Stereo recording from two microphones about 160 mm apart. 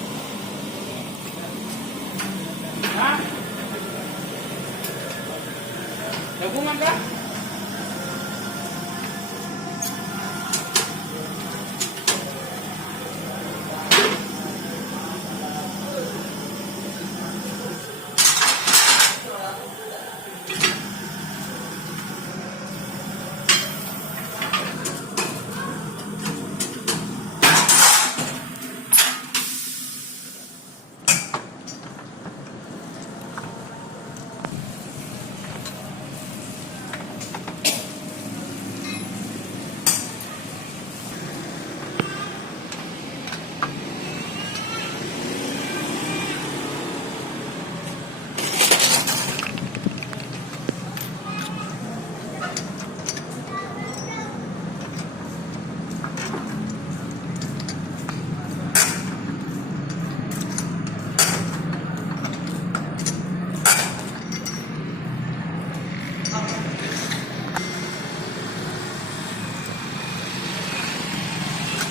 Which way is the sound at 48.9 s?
20° right (ahead or behind).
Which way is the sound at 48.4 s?
45° right (ahead or behind).